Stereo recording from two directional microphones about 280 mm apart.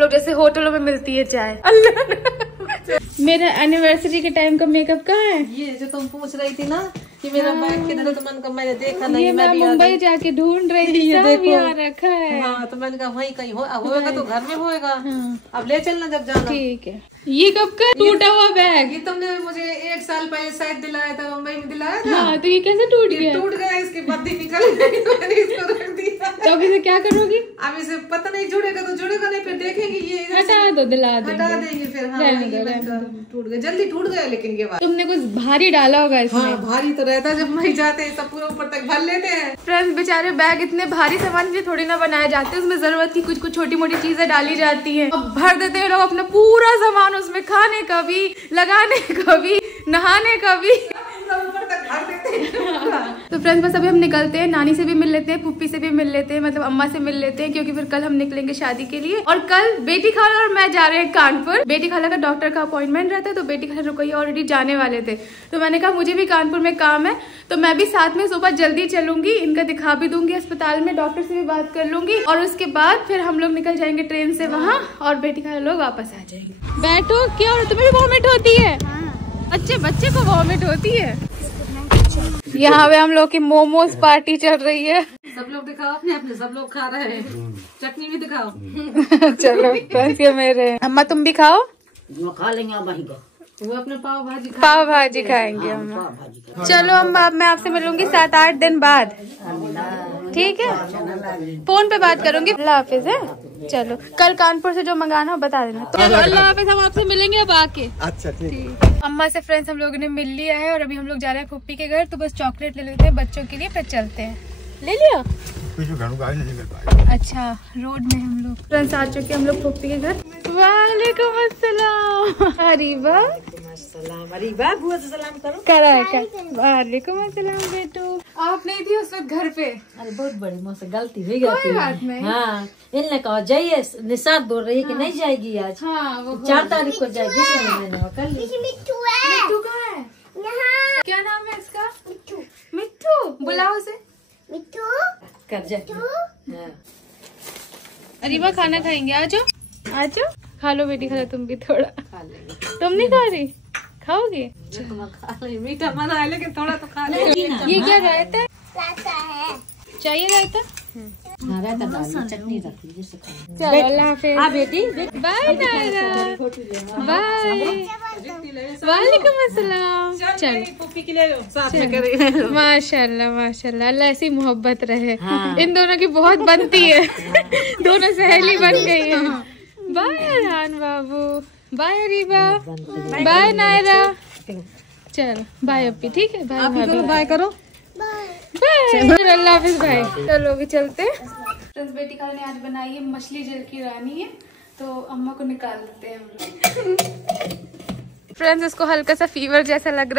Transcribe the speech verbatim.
लोग जैसे होटलों में मिलती है चाय। अल्लाह मेरा एनिवर्सरी के टाइम का मेकअप कहाँ है? ये जो तुम पूछ रही थी ना कि मेरा बैग किधर है, तो मैंने कहा मैंने देखा नहीं, ये मैं मुंबई जाके ढूंढ रही थी, सब यहाँ रखा है। हाँ तो मैंने कहा वहीं कहीं हो, होएगा तो घर में होएगा। हाँ। अब ले चलना जब जाना। ठीक है। ये कब का टूटा हुआ बैग? ये तुमने मुझे एक साल पहले शायद दिलाया था, मुंबई में दिलाया था। हाँ, तो ये कैसे टूट गया? टूट गया, इसकी बत्ती निकल गई तो मैंने इसको रख दिया। तो अब इसे क्या करोगी? अब इसे पता नहीं, जुड़ेगा तो जुड़ेगा नहीं, फिर देखेंगे। ये हटा दो, दिला देंगे, हटा देंगे फिर। हाँ टूट गया, जल्दी टूट गया। लेकिन ये बात तुमने कुछ भारी डाला होगा इसमें। हाँ, भारी तो रहता, जब वहीं जाते हैं सब पूरा ऊपर तक भर लेते हैं। फ्रेंड्स बेचारे बैग इतने भारी सामान से थोड़ी ना बनाए जाते, उसमें जरूरत की कुछ कुछ छोटी मोटी चीजें डाली जाती है। अब भर देते हैं लोग अपना पूरा सामान उसमें, खाने का भी, लगाने का भी, नहाने का भी, ऊपर तक भर देते हैं। तो फ्रेंड्स बस अभी हम निकलते हैं, नानी से भी मिल लेते हैं, पुप्पी से भी मिल लेते हैं, मतलब अम्मा से मिल लेते हैं, क्योंकि फिर कल हम निकलेंगे शादी के लिए। और कल बेटी खाला और मैं जा रहे हैं कानपुर। बेटी खाला का डॉक्टर का अपॉइंटमेंट रहता है, तो बेटी खाला रुको ऑलरेडी जाने वाले थे, तो मैंने कहा मुझे भी कानपुर में काम है, तो मैं भी साथ में सुबह जल्दी चलूंगी, इनका दिखा भी दूंगी अस्पताल में, डॉक्टर से भी बात कर लूंगी, और उसके बाद फिर हम लोग निकल जाएंगे ट्रेन से वहाँ, और बेटी खाला लोग वापस आ जाएंगे। बैठो, क्या और तुम्हें भी वॉमिट होती है? अच्छे बच्चे को वॉमिट होती है। यहाँ पे हम लोग की मोमोज पार्टी चल रही है। सब लोग दिखाओ अपने अपने, सब लोग खा रहे हैं, चटनी भी दिखाओ। चलो फ्रेंड्स ये मेरे, अम्मा तुम भी खाओ। खा लेंगे वो अपने पाव भाजी पाव भाजी खाएंगे अम्मा। चलो अम्मा अब मैं आपसे मिलूंगी सात आठ दिन बाद, ठीक है? फोन पे बात करूंगी। अल्लाह हाफिज है। चलो कल कानपुर से जो मंगाना हो बता देना। तो अल्लाह हाफिज, हम आपसे मिलेंगे अब आके। अच्छा ठीक। अम्मा से फ्रेंड्स हम लोगों ने मिल लिया है, और अभी हम लोग जा रहे हैं फुप्पी के घर, तो बस चॉकलेट ले लेते हैं बच्चों के लिए, फिर चलते हैं। ले लिया? अच्छा रोड में हम लोग फ्रेंड्स आ चुके हैं हम लोग फुप्पी के घर। वालेकुम अस्सलाम। अरीबा अरीबा बुआ से सलाम करो। करा है? वालेकुम अस्सलाम बेटू। आप नहीं थी उस वक्त घर पे? अरे बहुत बड़ी मुझसे गलती हुई, कोई बात नहीं। हाँ इनने कहा जाइए, निशात बोल रही है कि नहीं जाएगी आज। हाँ वो चार तारीख को जाएगी, मैंने कर ली। मिट्टू है। मिट्टू कहाँ है? यहाँ। क्या नाम है इसका? मिट्टू। मिट्टू बुलाओ उसे। मिट्टू कर जा। अरीबा खाना खाएंगे, आ जाओ आ जाओ, खा लो बेटी, खा तुम भी थोड़ा। खा लेंगे। तुम नहीं खा रही? खाओगे? खा ले, मीठा मना है लेकिन थोड़ा तो खा ले। ये क्या रायता है? चाहिए रायता? हाँ रायता डाल, चटनी रख लीजिए। चलो अल्लाह हाफिज। हाँ बेटी बाय नायरा, बाय। वालेकुम अस्सलाम। चलो पुप्पी के ले लो, साथ में करें। माशाल्लाह माशाल्लाह, अल्लाह ऐसी मोहब्बत रहे। हाँ। इन दोनों की बहुत बनती है, दोनों सहेली बन गई है। बाय अरहान बाबू, बाय अरीबा, बाय नायरा। चलो बाय अप्पी, ठीक है? बाय बाय करो, बाय। अल्लाह हाफिज भाई। चलो अभी चलते। फ्रेंड्स बेटी खाला ने आज बनाई है मछली जल की रानी है, तो अम्मा को निकाल देते हैं हम लोग। फ्रेंड्स इसको हल्का सा फीवर जैसा लग रहा है।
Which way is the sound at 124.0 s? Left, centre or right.
Centre.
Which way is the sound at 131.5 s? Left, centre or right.
Centre.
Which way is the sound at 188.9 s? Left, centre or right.
Centre.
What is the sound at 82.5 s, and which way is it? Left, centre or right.
A woman's voice, centre.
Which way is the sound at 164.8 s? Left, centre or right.
Centre.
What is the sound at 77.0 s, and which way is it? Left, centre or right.
Speech, centre.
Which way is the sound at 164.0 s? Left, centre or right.
Right.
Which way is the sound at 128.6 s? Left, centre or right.
Centre.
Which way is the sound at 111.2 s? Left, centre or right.
Centre.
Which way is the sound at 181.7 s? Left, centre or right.
Centre.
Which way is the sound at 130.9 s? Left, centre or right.
Centre.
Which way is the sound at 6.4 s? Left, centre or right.
Centre.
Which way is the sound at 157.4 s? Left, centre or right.
Right.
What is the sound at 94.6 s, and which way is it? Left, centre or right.
A woman's voice, centre.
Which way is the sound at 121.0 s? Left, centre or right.
Centre.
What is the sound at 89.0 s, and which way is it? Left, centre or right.
A woman's voice, centre.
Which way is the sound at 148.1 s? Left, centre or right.
Centre.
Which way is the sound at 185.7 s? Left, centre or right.
Centre.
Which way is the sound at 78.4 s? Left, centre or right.
Centre.